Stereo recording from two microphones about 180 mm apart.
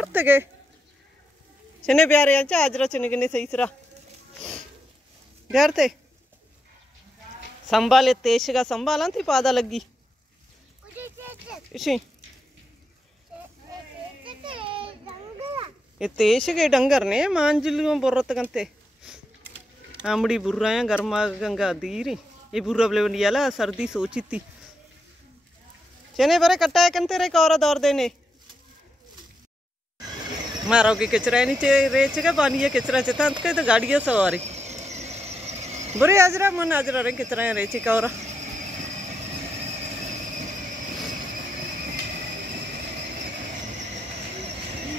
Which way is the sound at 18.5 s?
5° right (ahead or behind).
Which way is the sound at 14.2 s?
30° right (ahead or behind).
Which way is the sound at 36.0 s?
15° right (ahead or behind).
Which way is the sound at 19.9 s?
5° right (ahead or behind).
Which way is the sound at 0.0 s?
10° right (ahead or behind).